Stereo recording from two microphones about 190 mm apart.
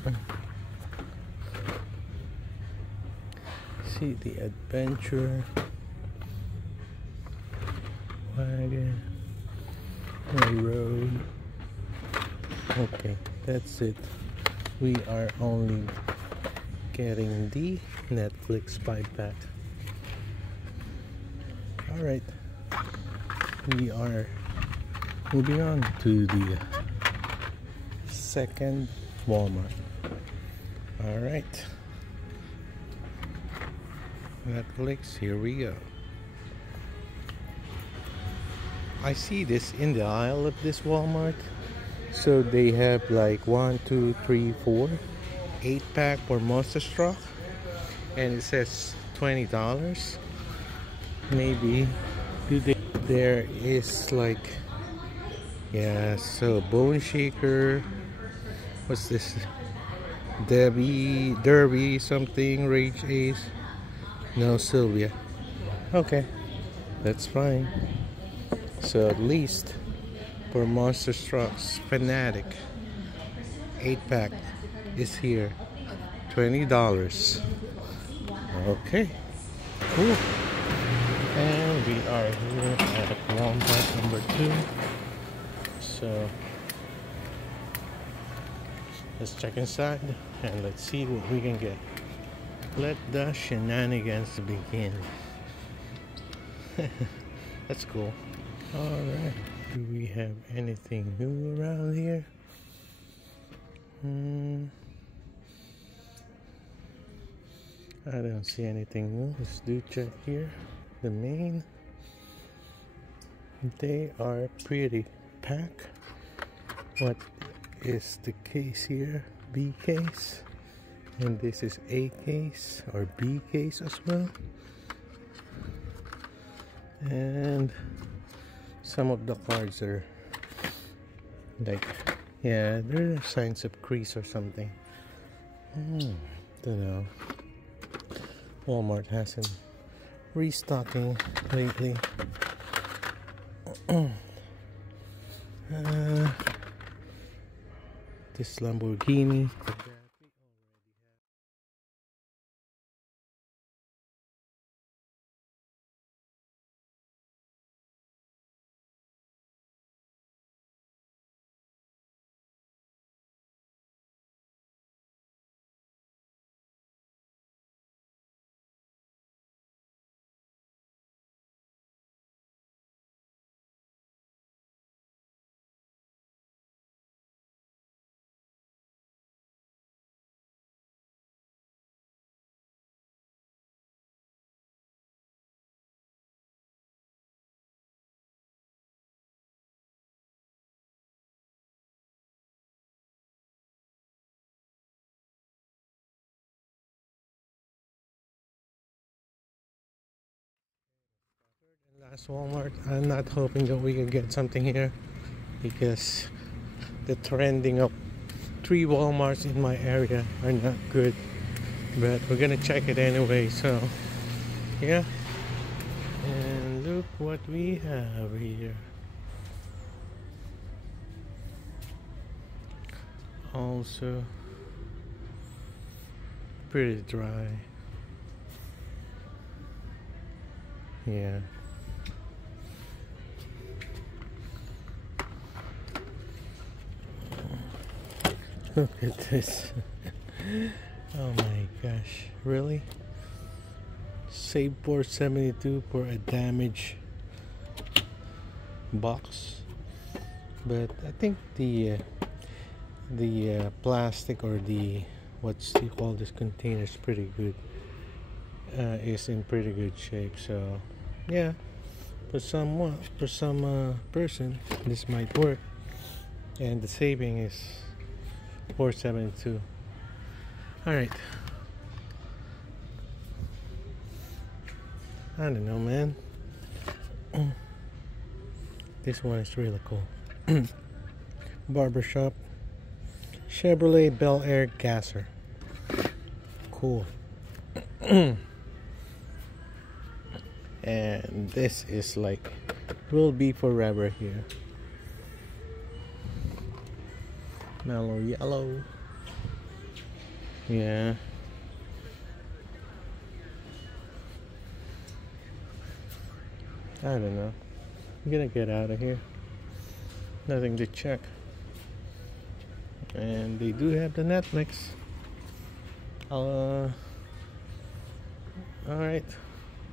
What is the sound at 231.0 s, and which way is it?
Speech, 10° right (ahead or behind).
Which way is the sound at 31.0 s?
5° left (ahead or behind).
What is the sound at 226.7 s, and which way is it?
Speech, centre (ahead or behind).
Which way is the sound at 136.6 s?
20° right (ahead or behind).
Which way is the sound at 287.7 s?
10° left (ahead or behind).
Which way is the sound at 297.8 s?
10° right (ahead or behind).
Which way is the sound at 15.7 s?
15° right (ahead or behind).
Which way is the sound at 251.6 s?
Centre (ahead or behind).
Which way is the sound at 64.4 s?
5° right (ahead or behind).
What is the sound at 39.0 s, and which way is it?
Speech, centre (ahead or behind).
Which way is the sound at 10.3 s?
5° left (ahead or behind).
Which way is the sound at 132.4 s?
10° left (ahead or behind).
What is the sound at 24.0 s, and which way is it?
Speech, 5° left (ahead or behind).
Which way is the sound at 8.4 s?
10° left (ahead or behind).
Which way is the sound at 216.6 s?
Centre (ahead or behind).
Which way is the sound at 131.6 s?
10° right (ahead or behind).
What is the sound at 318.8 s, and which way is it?
Speech, 5° right (ahead or behind).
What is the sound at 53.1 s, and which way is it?
Speech, 5° right (ahead or behind).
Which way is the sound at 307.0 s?
10° right (ahead or behind).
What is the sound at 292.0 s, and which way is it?
Speech, 5° left (ahead or behind).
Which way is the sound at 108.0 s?
Centre (ahead or behind).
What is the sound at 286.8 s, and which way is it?
Speech, 10° right (ahead or behind).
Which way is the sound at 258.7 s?
Centre (ahead or behind).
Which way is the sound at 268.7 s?
Centre (ahead or behind).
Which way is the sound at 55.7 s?
Centre (ahead or behind).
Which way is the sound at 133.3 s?
5° right (ahead or behind).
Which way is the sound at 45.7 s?
Centre (ahead or behind).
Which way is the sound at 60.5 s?
5° right (ahead or behind).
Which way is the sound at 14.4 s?
20° right (ahead or behind).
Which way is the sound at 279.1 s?
10° right (ahead or behind).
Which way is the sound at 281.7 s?
10° right (ahead or behind).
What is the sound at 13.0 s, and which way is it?
Speech, 10° right (ahead or behind).